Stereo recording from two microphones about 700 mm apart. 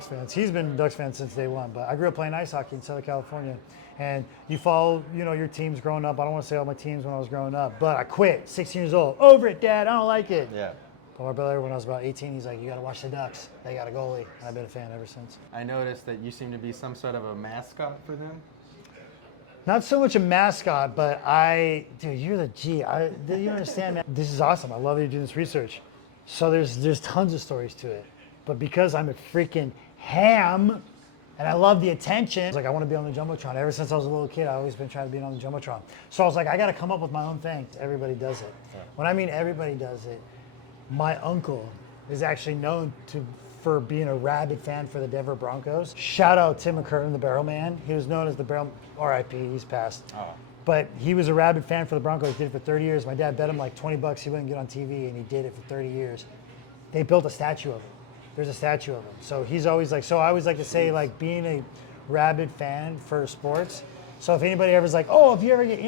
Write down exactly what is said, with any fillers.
fans. He's been a Ducks fan since day one, but I grew up playing ice hockey in Southern California. And you follow, you know, your teams growing up. I don't want to say all my teams when I was growing up, but I quit, sixteen years old. Over it, Dad, I don't like it. Yeah. But my brother, when I was about eighteen, he's like, you got to watch the Ducks. They got a goalie. And I've been a fan ever since. I noticed that you seem to be some sort of a mascot for them. Not so much a mascot, but I, dude, you're the G. I, do you understand, man? This is awesome. I love that you're doing this research. So there's there's tons of stories to it. But because I'm a freaking ham and I love the attention, I was like, I want to be on the Jumbotron. Ever since I was a little kid, I've always been trying to be on the Jumbotron. So I was like, I got to come up with my own thing. Everybody does it. Yeah. When I mean everybody does it, my uncle is actually known to for being a rabid fan for the Denver Broncos. Shout out Tim McCurtain, the Barrel Man. He was known as the Barrel, R I P, he's passed. Oh. But he was a rabid fan for the Broncos. He did it for thirty years. My dad bet him like twenty bucks he wouldn't get on T V, and he did it for thirty years. They built a statue of him. There's a statue of him. So he's always like, so I always like to say, like, being a rabid fan for sports. So if anybody ever's like, oh, if you ever get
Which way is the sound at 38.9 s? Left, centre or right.
Left.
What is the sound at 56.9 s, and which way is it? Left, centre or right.
Speech, left.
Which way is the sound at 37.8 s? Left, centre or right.
Left.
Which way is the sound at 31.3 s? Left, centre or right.
Left.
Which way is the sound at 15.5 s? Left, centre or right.
Right.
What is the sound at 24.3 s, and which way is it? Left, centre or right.
Speech, left.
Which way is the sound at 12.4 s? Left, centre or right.
Left.